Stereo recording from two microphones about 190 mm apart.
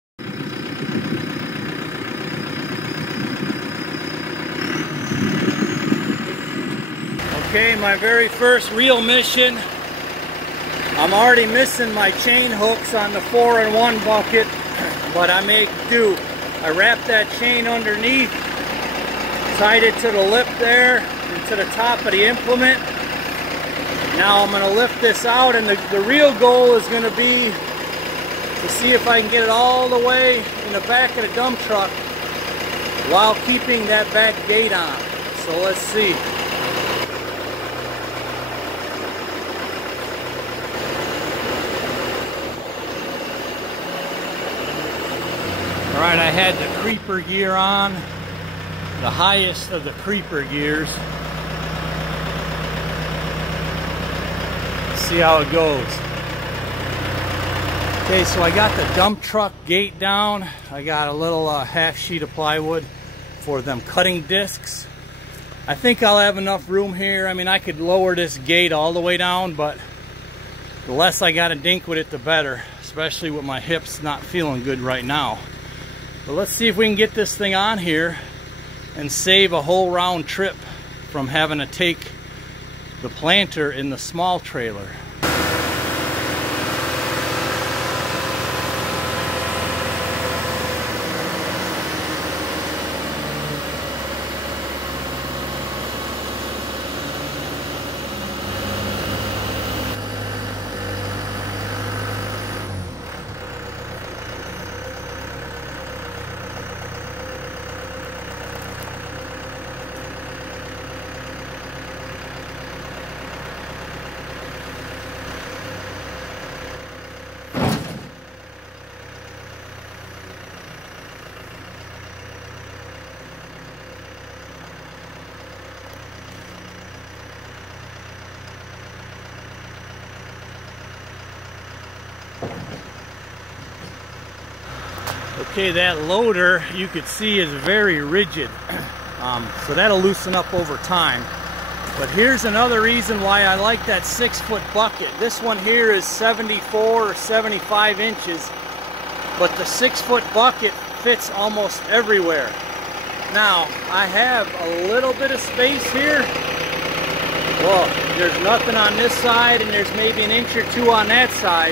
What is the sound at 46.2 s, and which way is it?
Speech, 10° right (ahead or behind).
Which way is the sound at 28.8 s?
20° right (ahead or behind).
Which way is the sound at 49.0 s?
20° right (ahead or behind).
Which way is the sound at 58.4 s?
15° left (ahead or behind).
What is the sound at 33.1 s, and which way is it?
Speech, 15° right (ahead or behind).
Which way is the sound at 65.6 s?
15° left (ahead or behind).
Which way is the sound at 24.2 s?
20° right (ahead or behind).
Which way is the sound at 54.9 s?
15° right (ahead or behind).